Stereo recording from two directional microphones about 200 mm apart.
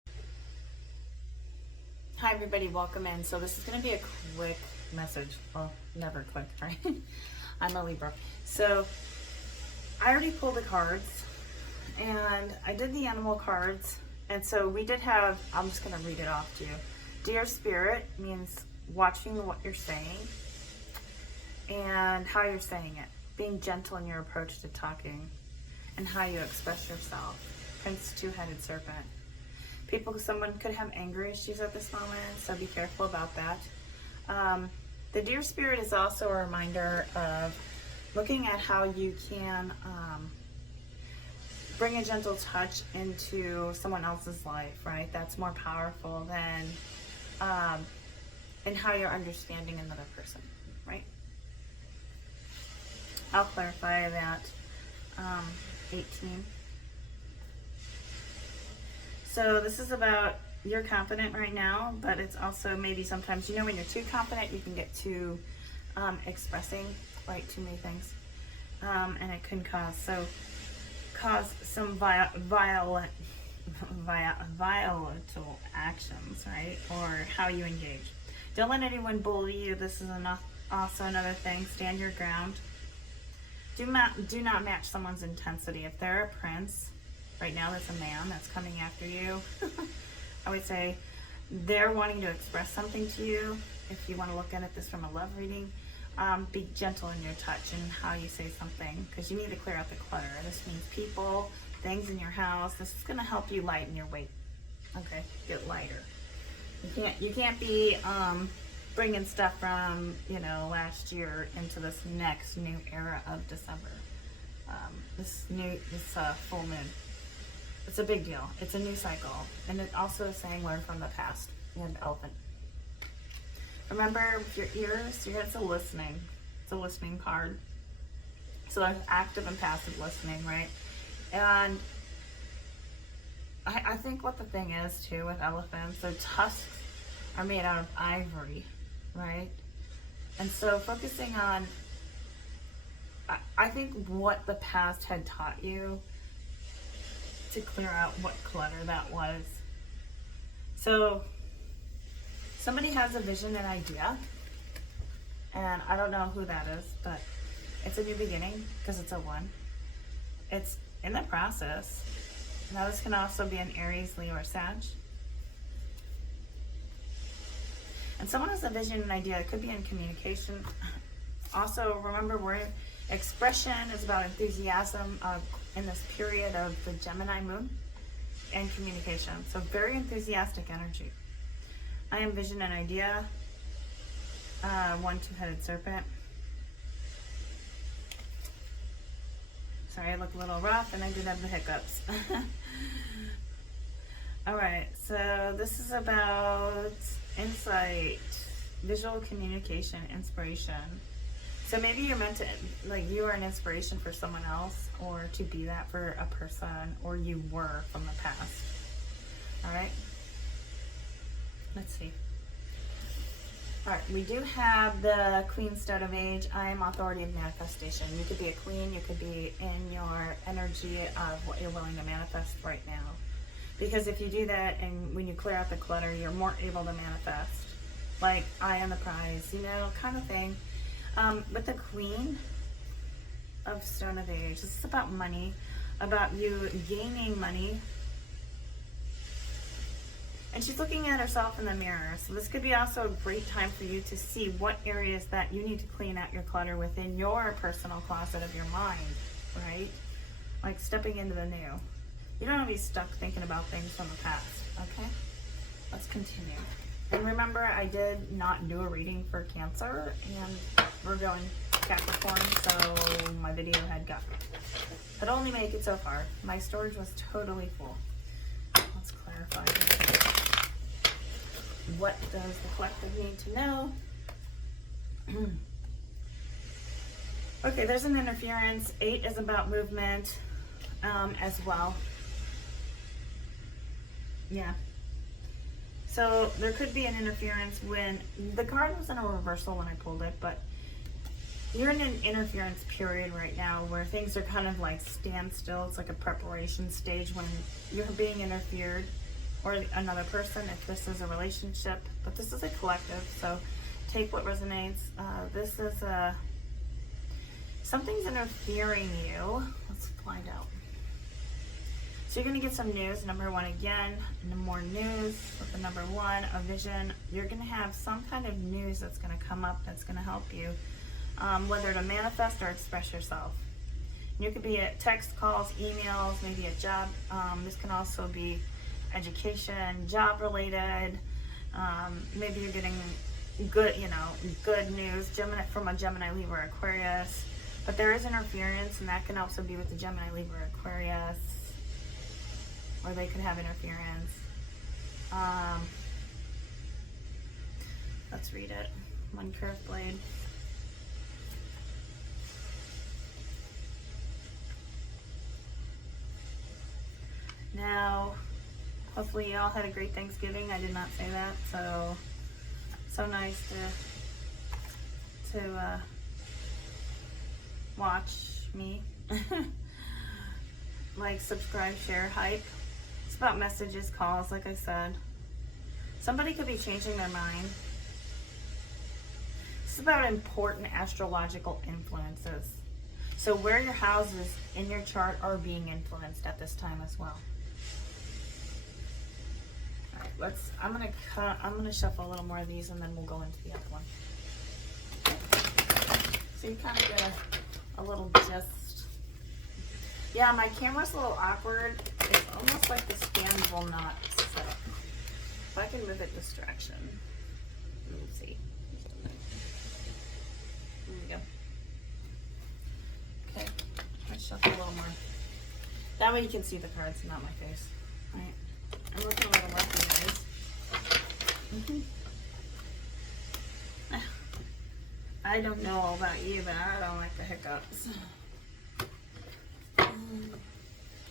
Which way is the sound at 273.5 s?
20° left (ahead or behind).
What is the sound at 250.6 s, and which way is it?
Speech, 15° left (ahead or behind).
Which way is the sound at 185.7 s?
15° left (ahead or behind).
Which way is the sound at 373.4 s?
15° left (ahead or behind).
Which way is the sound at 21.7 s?
15° left (ahead or behind).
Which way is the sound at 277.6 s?
15° left (ahead or behind).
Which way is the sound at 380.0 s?
15° left (ahead or behind).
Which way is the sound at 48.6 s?
15° left (ahead or behind).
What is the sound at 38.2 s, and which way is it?
A woman's voice, 15° left (ahead or behind).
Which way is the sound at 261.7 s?
10° right (ahead or behind).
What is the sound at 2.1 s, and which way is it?
A woman's voice, 20° left (ahead or behind).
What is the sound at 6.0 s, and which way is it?
A woman's voice, 15° left (ahead or behind).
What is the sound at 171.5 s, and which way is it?
A woman's voice, 15° left (ahead or behind).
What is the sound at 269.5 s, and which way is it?
Speech, 10° right (ahead or behind).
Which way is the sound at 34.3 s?
15° left (ahead or behind).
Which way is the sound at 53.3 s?
15° left (ahead or behind).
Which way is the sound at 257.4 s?
15° left (ahead or behind).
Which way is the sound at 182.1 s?
15° left (ahead or behind).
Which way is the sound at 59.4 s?
10° left (ahead or behind).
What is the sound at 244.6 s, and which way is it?
Speech, 15° left (ahead or behind).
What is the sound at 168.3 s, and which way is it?
A woman's voice, 15° left (ahead or behind).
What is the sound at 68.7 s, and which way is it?
Speech, 15° left (ahead or behind).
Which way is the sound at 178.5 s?
15° left (ahead or behind).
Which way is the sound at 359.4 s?
15° left (ahead or behind).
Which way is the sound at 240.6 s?
15° left (ahead or behind).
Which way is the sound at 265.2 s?
15° left (ahead or behind).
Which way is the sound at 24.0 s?
15° left (ahead or behind).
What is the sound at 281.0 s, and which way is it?
Music, 20° left (ahead or behind).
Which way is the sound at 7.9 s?
20° left (ahead or behind).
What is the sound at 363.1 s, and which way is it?
A woman's voice, 15° left (ahead or behind).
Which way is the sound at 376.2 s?
10° left (ahead or behind).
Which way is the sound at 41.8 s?
15° left (ahead or behind).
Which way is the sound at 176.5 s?
15° left (ahead or behind).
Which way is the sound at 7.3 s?
20° left (ahead or behind).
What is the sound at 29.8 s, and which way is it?
A woman's voice, 15° left (ahead or behind).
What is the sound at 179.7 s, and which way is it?
A woman's voice, 15° left (ahead or behind).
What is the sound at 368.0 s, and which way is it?
A woman's voice, 15° left (ahead or behind).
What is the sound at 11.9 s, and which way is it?
A woman's voice, 15° left (ahead or behind).